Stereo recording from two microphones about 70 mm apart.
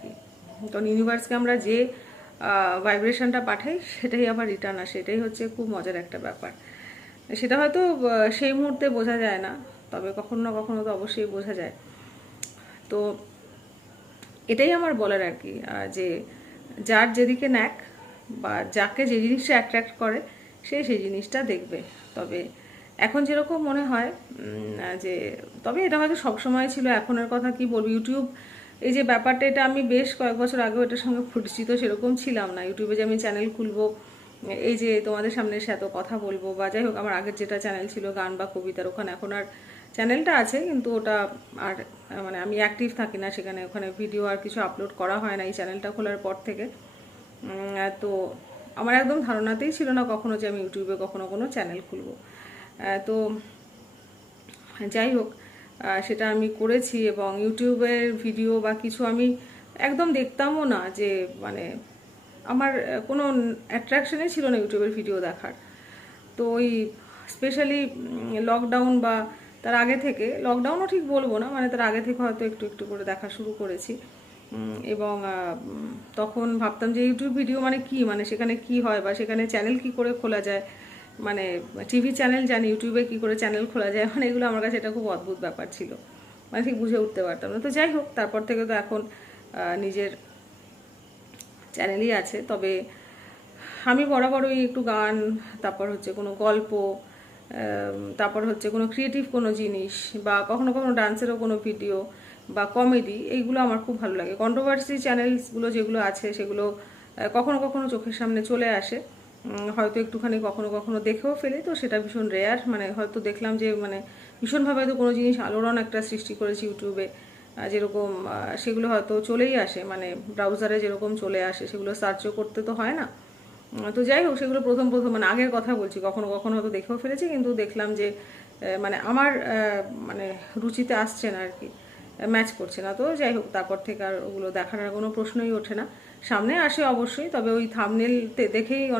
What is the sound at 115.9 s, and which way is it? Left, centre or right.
Speech, left.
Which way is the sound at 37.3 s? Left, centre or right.
Left.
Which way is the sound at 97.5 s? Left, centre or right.
Centre.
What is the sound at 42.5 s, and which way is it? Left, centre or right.
Speech, left.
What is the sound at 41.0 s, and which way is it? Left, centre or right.
Speech, left.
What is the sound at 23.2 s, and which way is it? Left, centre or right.
A woman's voice, centre.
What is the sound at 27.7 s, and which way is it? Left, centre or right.
A woman's voice, left.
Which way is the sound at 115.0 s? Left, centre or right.
Left.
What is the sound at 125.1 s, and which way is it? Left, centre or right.
A woman's voice, left.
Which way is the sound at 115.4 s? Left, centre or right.
Left.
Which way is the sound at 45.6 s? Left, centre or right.
Left.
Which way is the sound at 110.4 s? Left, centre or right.
Left.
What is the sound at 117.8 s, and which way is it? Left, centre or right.
A woman's voice, centre.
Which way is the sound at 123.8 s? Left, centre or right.
Left.